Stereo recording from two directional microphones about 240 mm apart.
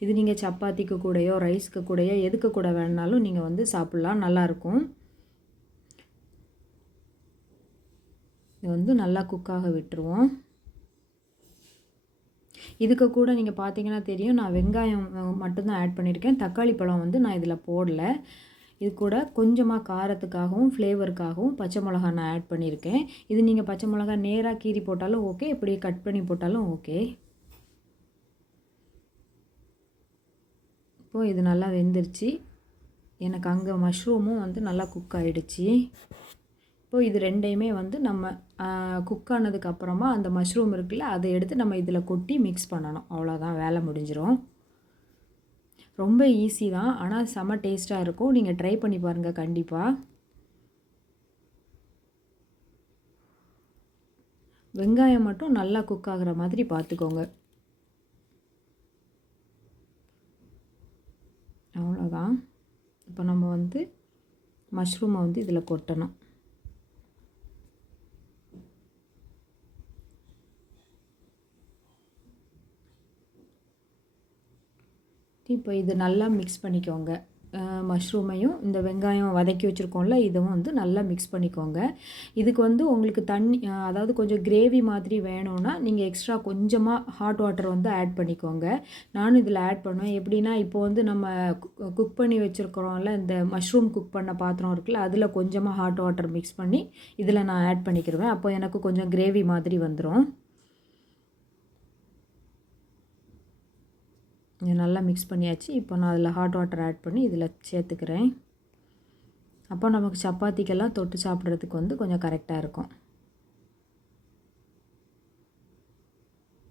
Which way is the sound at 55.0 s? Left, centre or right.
Centre.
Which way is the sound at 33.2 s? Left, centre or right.
Centre.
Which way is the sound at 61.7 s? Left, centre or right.
Centre.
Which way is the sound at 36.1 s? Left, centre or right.
Centre.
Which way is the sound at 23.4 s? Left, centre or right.
Centre.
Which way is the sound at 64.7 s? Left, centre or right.
Centre.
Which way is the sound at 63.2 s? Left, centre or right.
Centre.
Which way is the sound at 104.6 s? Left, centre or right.
Centre.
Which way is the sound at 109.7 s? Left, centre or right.
Centre.